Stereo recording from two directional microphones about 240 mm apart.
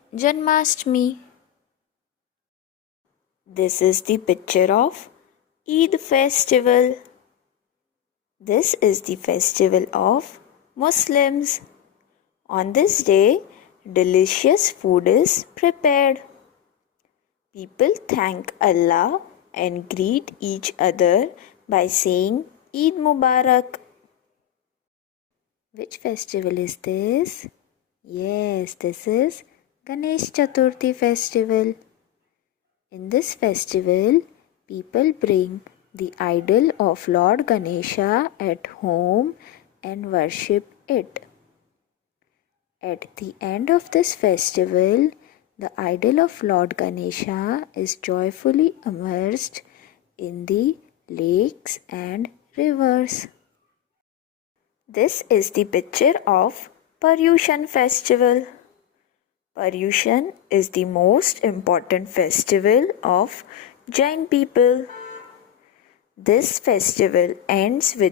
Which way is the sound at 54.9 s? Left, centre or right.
Left.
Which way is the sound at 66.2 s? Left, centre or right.
Left.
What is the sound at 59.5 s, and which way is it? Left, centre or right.
Speech, left.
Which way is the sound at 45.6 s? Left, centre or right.
Left.